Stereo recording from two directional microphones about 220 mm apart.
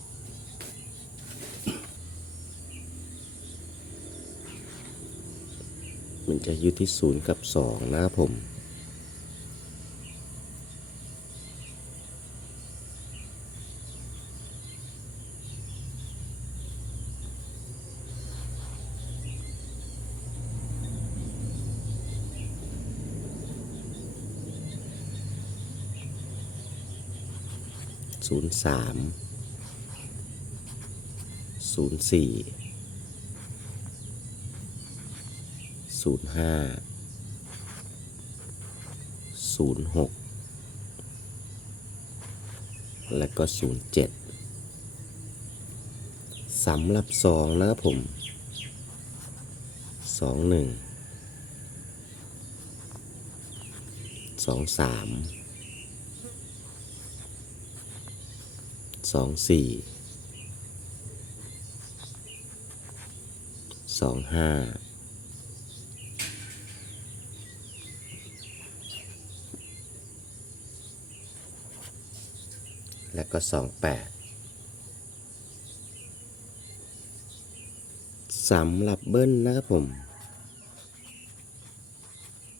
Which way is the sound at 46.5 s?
25° left (ahead or behind).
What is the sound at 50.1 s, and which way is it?
Speech, 30° left (ahead or behind).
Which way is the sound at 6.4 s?
25° left (ahead or behind).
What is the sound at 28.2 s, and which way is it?
Speech, 30° left (ahead or behind).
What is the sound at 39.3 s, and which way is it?
Speech, 25° left (ahead or behind).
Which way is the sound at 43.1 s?
25° left (ahead or behind).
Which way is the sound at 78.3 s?
30° left (ahead or behind).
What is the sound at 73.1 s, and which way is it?
Speech, centre (ahead or behind).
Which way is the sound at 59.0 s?
30° left (ahead or behind).